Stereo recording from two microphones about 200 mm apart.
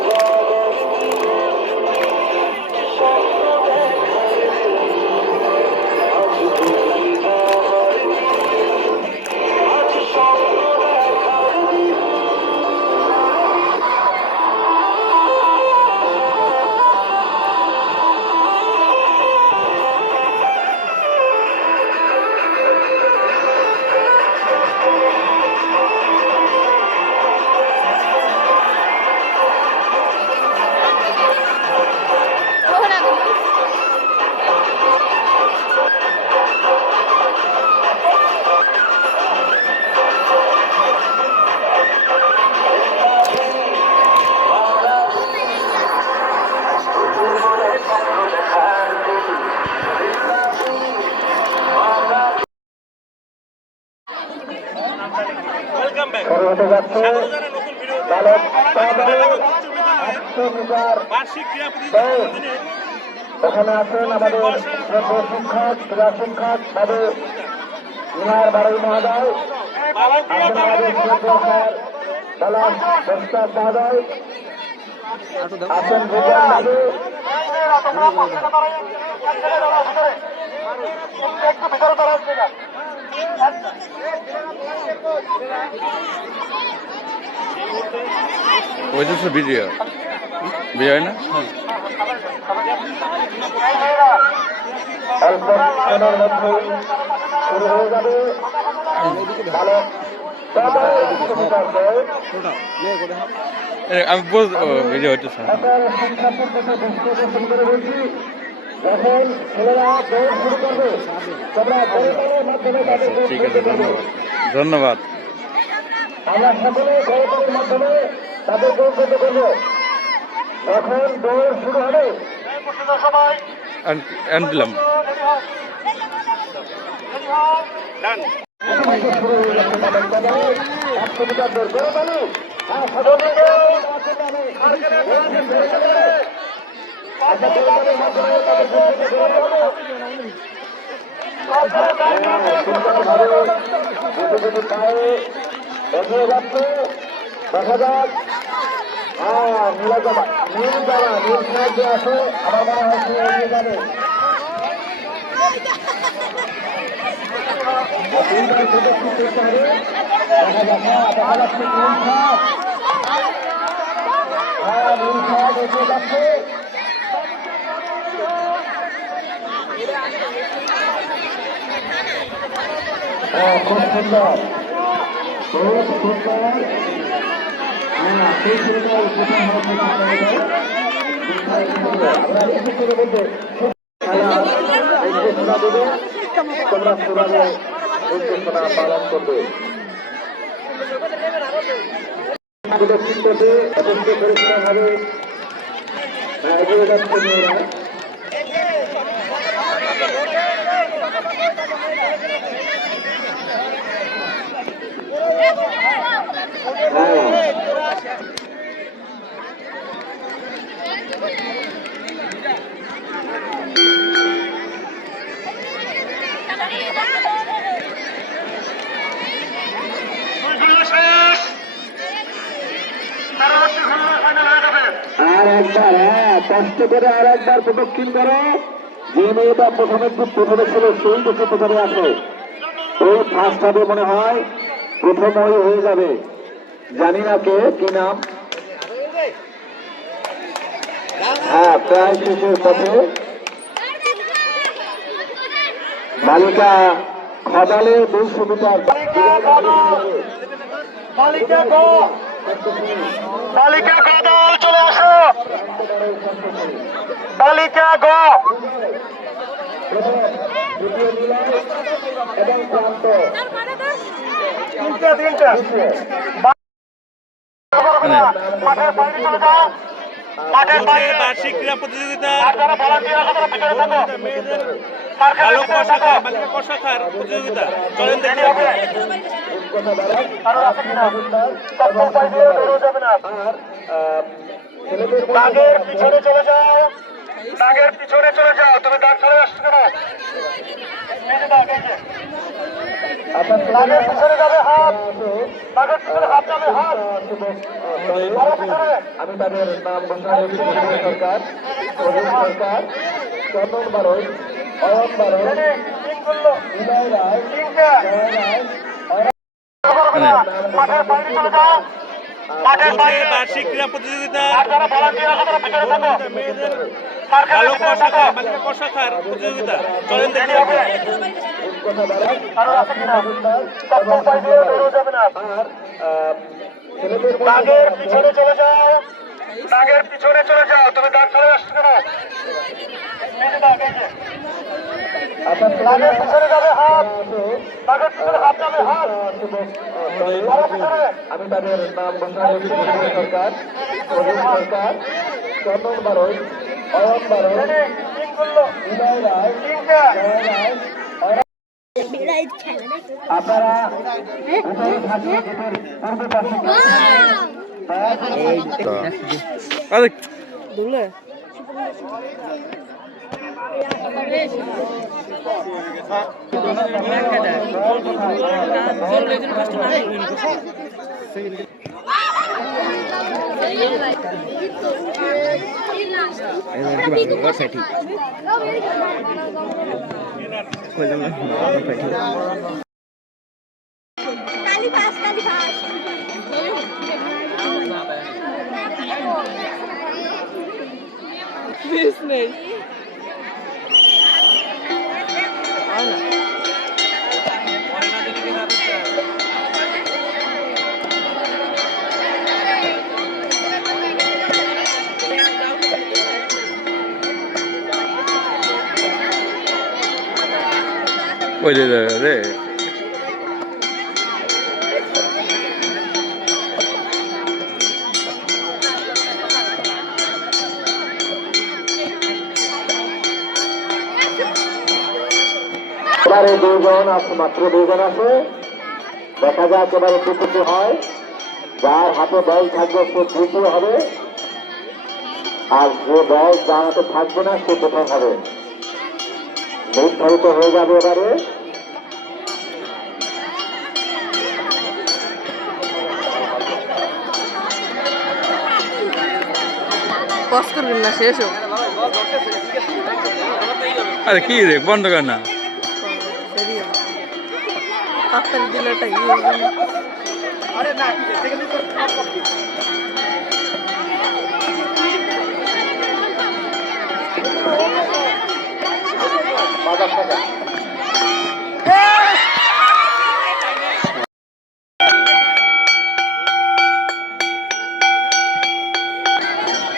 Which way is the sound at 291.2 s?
40° left (ahead or behind).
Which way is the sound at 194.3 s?
55° left (ahead or behind).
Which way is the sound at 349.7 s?
20° left (ahead or behind).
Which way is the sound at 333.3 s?
35° left (ahead or behind).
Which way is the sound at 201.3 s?
60° right (ahead or behind).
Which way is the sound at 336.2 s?
20° left (ahead or behind).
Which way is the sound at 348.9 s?
30° left (ahead or behind).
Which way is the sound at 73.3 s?
15° right (ahead or behind).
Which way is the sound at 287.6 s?
60° left (ahead or behind).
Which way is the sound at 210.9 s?
50° left (ahead or behind).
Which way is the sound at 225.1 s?
55° right (ahead or behind).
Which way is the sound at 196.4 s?
60° right (ahead or behind).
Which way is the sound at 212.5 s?
50° left (ahead or behind).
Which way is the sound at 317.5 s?
5° left (ahead or behind).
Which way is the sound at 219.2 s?
45° left (ahead or behind).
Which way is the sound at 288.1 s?
60° left (ahead or behind).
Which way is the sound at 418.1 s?
60° left (ahead or behind).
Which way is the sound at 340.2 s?
20° left (ahead or behind).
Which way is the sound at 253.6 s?
50° right (ahead or behind).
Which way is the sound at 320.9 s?
40° left (ahead or behind).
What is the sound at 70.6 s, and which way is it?
Speech, 30° left (ahead or behind).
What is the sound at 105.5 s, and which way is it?
Speech, 50° right (ahead or behind).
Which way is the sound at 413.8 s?
60° left (ahead or behind).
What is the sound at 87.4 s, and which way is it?
Speech, 35° left (ahead or behind).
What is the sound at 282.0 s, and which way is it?
A man's voice, 5° right (ahead or behind).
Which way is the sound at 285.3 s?
25° left (ahead or behind).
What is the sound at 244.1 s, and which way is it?
Run, 45° right (ahead or behind).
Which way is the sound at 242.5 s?
30° left (ahead or behind).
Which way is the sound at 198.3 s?
40° left (ahead or behind).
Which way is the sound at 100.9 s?
25° left (ahead or behind).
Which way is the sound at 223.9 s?
60° left (ahead or behind).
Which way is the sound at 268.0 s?
5° right (ahead or behind).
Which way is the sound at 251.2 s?
50° right (ahead or behind).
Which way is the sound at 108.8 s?
45° right (ahead or behind).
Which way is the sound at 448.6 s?
30° left (ahead or behind).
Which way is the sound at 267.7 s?
20° right (ahead or behind).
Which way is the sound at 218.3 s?
55° left (ahead or behind).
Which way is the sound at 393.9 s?
60° left (ahead or behind).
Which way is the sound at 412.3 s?
60° left (ahead or behind).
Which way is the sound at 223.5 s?
45° left (ahead or behind).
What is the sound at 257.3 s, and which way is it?
A man's voice, centre (ahead or behind).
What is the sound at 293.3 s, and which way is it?
Speech, 15° left (ahead or behind).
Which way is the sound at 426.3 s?
10° left (ahead or behind).